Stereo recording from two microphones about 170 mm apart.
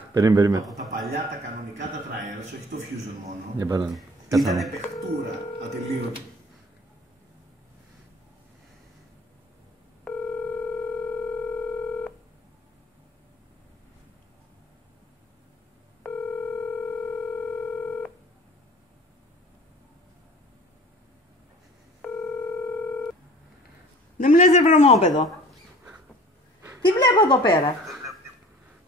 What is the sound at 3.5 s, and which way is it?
Speech, 20° right (ahead or behind).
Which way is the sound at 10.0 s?
10° left (ahead or behind).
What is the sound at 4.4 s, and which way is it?
Speech, centre (ahead or behind).